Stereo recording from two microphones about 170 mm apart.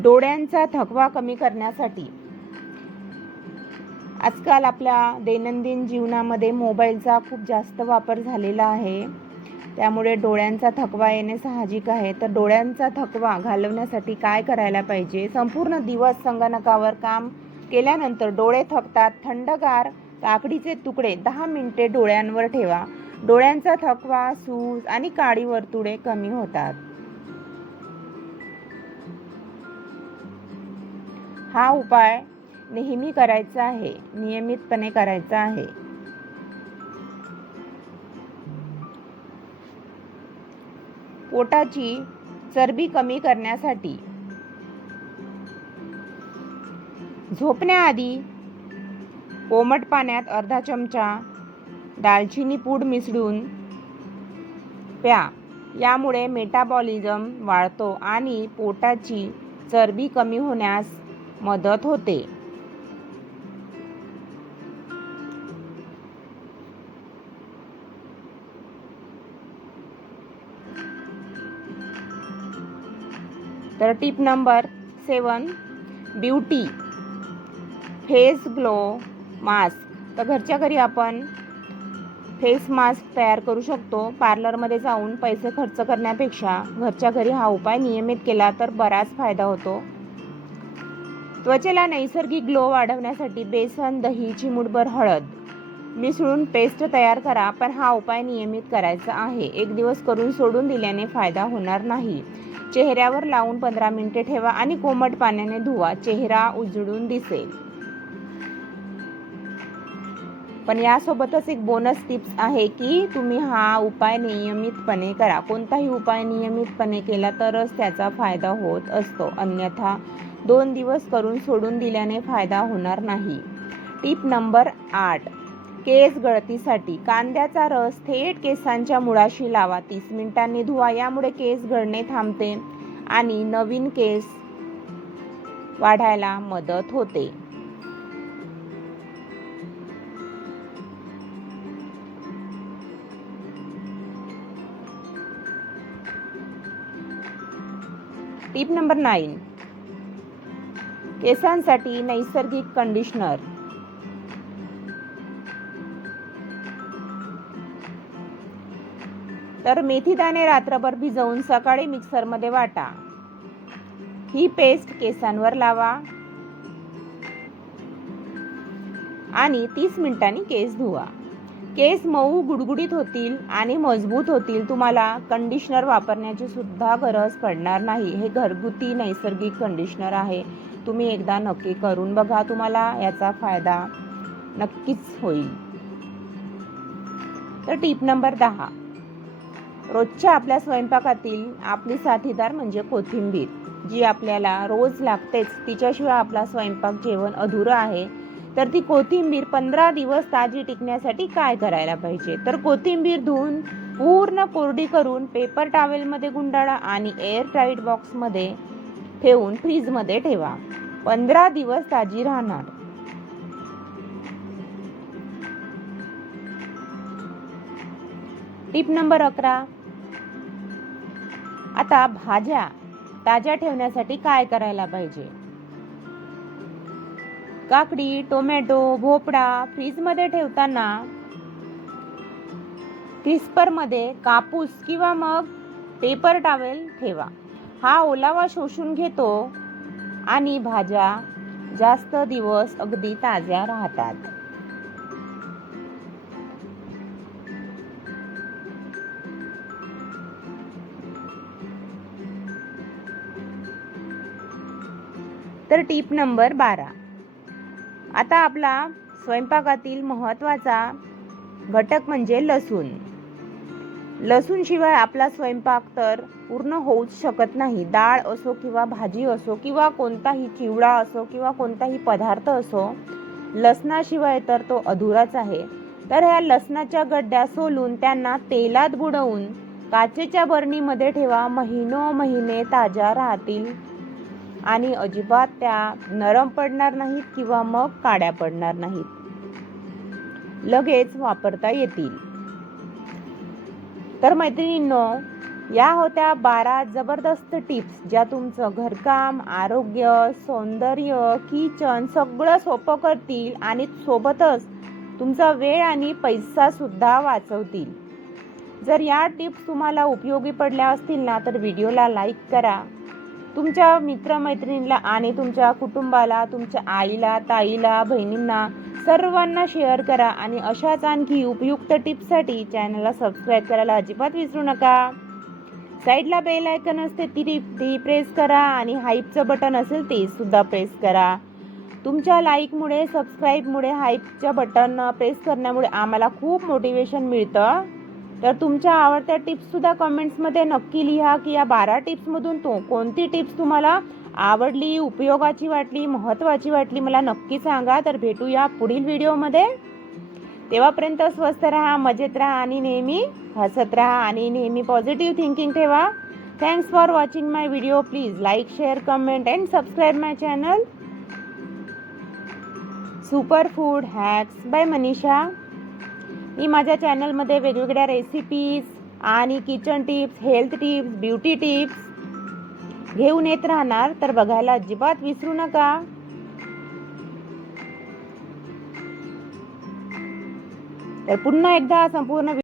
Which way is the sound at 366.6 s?
10° right (ahead or behind).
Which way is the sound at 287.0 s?
15° right (ahead or behind).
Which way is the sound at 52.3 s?
55° right (ahead or behind).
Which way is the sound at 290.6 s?
10° right (ahead or behind).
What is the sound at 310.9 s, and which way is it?
A woman's voice, 15° right (ahead or behind).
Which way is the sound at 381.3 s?
15° right (ahead or behind).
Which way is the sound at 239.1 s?
15° right (ahead or behind).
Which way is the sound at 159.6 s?
15° right (ahead or behind).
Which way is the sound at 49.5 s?
10° right (ahead or behind).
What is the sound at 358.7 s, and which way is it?
A woman's voice, 10° right (ahead or behind).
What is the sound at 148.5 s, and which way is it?
A woman's voice, 10° right (ahead or behind).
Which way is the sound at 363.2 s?
15° right (ahead or behind).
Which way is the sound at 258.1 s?
15° right (ahead or behind).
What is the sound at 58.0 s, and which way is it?
A woman's voice, 15° right (ahead or behind).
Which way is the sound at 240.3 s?
15° right (ahead or behind).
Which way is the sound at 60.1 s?
5° right (ahead or behind).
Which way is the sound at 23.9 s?
10° right (ahead or behind).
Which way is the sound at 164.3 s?
15° right (ahead or behind).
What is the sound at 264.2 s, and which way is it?
A woman's voice, 15° right (ahead or behind).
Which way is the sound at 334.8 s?
10° right (ahead or behind).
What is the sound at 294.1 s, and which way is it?
A woman's voice, 10° right (ahead or behind).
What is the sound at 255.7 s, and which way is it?
A woman's voice, 15° right (ahead or behind).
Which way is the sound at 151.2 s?
15° right (ahead or behind).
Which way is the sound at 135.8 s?
10° right (ahead or behind).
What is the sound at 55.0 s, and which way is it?
A woman's voice, 15° right (ahead or behind).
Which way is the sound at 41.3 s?
5° right (ahead or behind).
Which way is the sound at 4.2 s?
10° right (ahead or behind).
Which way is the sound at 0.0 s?
5° right (ahead or behind).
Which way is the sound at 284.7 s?
15° right (ahead or behind).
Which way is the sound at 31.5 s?
10° right (ahead or behind).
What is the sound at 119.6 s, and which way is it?
A woman's voice, 10° right (ahead or behind).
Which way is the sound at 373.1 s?
10° right (ahead or behind).